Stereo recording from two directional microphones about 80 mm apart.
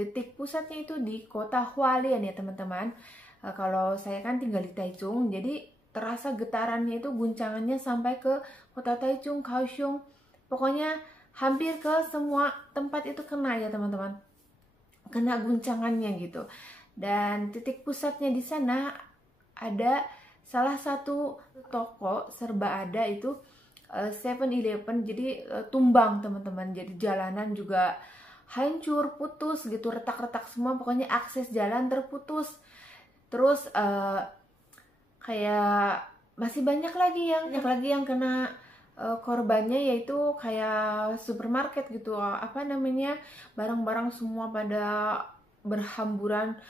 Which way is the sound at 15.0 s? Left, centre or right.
Centre.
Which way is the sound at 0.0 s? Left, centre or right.
Centre.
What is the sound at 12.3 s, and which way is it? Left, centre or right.
Speech, centre.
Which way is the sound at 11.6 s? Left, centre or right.
Centre.